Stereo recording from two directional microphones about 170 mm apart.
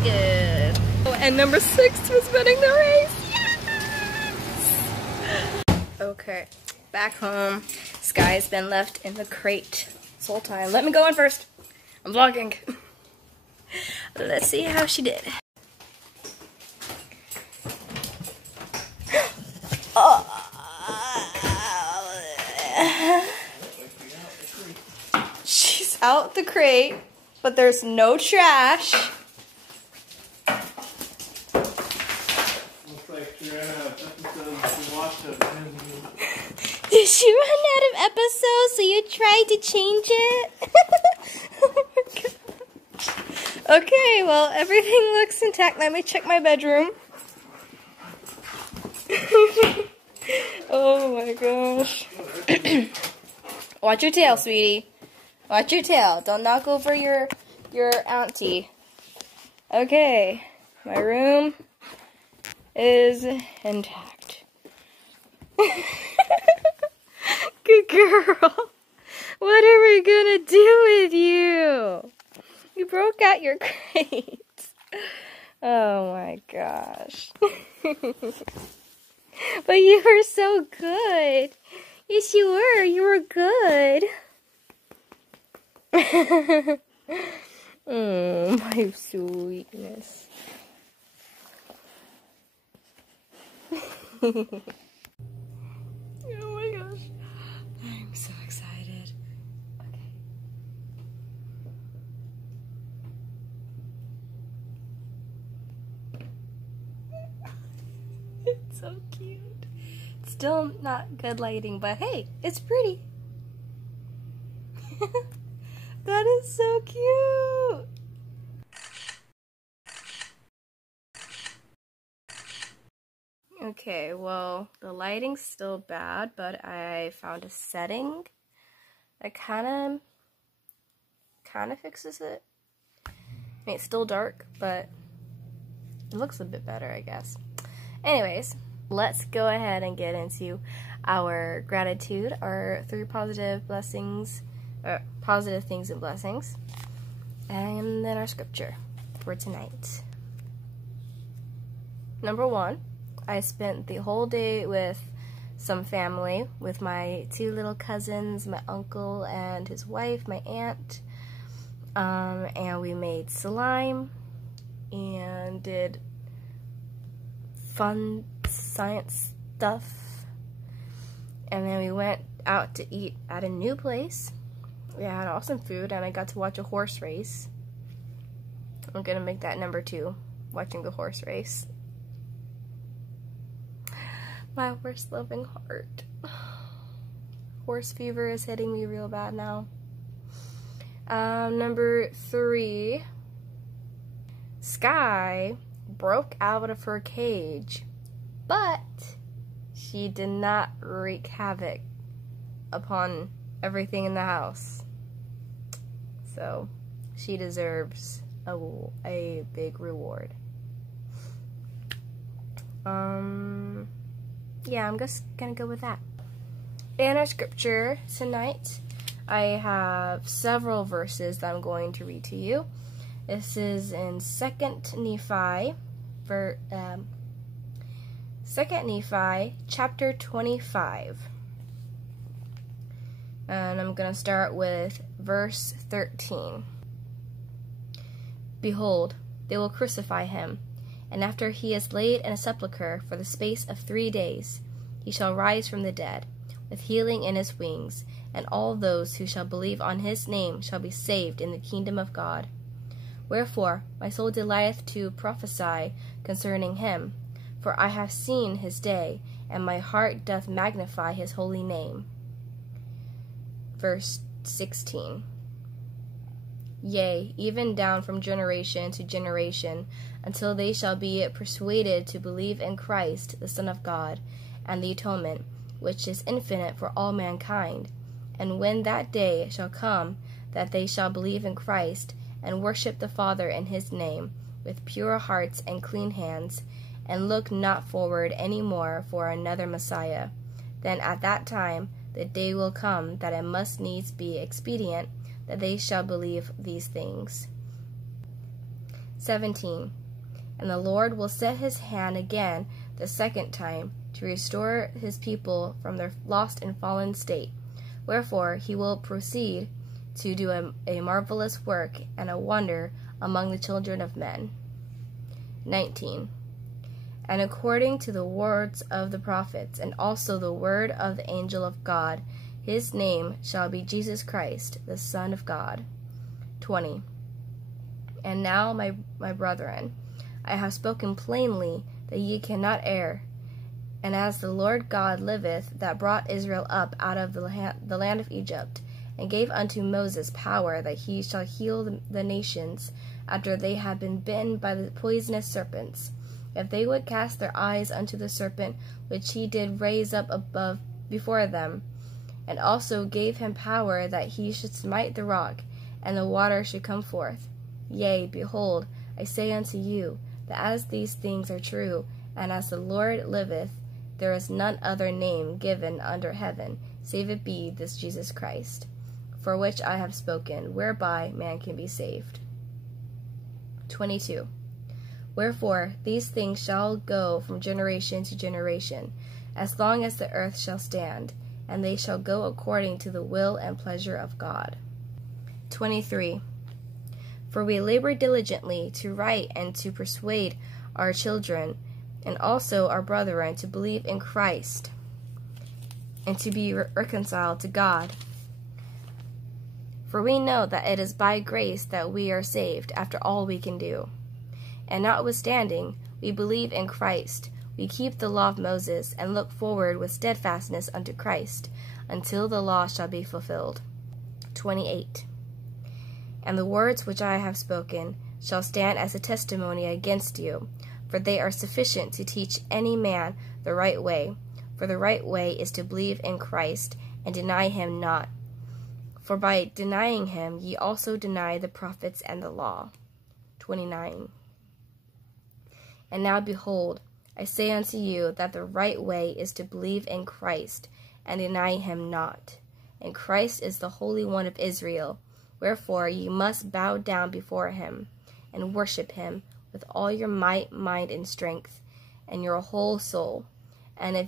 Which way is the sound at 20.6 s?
Centre (ahead or behind).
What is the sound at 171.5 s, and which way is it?
Speech, 15° right (ahead or behind).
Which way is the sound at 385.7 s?
20° right (ahead or behind).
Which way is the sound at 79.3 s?
Centre (ahead or behind).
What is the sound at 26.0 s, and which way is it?
Speech, 5° right (ahead or behind).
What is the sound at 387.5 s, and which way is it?
Speech, 20° right (ahead or behind).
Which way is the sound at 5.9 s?
10° right (ahead or behind).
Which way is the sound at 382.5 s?
25° right (ahead or behind).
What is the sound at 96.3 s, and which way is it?
Cat, 10° right (ahead or behind).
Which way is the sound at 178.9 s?
15° right (ahead or behind).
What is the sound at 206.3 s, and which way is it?
Speech, 15° right (ahead or behind).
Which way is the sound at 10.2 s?
15° right (ahead or behind).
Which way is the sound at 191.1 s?
20° right (ahead or behind).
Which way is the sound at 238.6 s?
25° right (ahead or behind).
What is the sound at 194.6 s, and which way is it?
A woman's voice, 20° right (ahead or behind).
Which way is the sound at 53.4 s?
5° right (ahead or behind).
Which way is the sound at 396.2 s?
20° right (ahead or behind).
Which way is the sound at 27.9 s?
Centre (ahead or behind).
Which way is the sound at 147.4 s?
15° right (ahead or behind).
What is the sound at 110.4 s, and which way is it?
A woman's voice, 20° right (ahead or behind).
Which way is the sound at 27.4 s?
10° left (ahead or behind).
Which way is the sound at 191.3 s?
20° right (ahead or behind).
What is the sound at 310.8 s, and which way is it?
Speech, 20° right (ahead or behind).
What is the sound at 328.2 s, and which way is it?
Speech, 20° right (ahead or behind).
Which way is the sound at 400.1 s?
15° right (ahead or behind).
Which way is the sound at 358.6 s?
25° right (ahead or behind).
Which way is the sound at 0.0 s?
Centre (ahead or behind).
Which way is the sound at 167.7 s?
15° right (ahead or behind).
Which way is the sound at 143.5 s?
15° right (ahead or behind).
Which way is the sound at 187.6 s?
20° right (ahead or behind).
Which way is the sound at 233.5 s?
25° right (ahead or behind).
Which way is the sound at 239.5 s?
25° right (ahead or behind).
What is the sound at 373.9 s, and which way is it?
Speech, 25° right (ahead or behind).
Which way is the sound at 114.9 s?
20° right (ahead or behind).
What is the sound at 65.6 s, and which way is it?
Speech, 5° right (ahead or behind).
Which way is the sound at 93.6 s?
15° right (ahead or behind).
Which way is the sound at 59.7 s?
5° right (ahead or behind).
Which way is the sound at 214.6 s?
15° right (ahead or behind).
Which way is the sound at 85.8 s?
5° right (ahead or behind).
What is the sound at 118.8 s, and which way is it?
Single-lens reflex camera, centre (ahead or behind).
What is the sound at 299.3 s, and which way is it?
A woman's voice, 20° right (ahead or behind).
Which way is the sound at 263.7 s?
25° right (ahead or behind).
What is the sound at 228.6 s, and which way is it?
A woman's voice, 20° right (ahead or behind).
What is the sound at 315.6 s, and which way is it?
Speech, 20° right (ahead or behind).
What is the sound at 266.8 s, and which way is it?
A woman's voice, 25° right (ahead or behind).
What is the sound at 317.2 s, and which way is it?
Speech, 20° right (ahead or behind).